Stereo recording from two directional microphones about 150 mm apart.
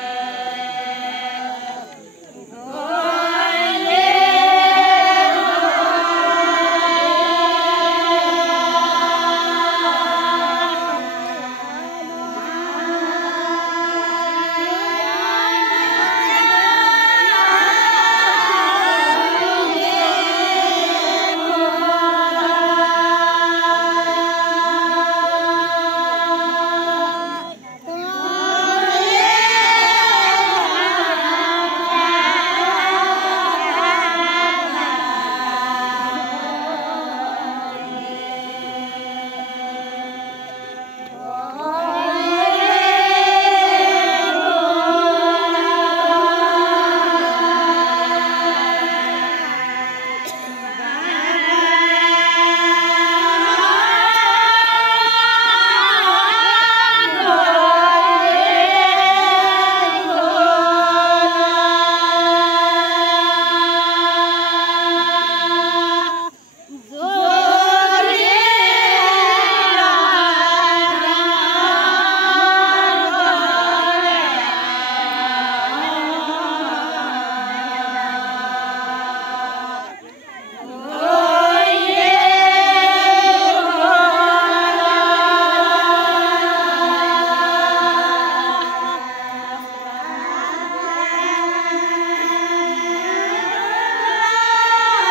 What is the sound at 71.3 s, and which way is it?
Singing, 25° left (ahead or behind).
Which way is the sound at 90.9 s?
40° right (ahead or behind).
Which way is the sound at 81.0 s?
Centre (ahead or behind).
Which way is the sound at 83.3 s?
5° left (ahead or behind).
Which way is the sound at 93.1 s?
55° right (ahead or behind).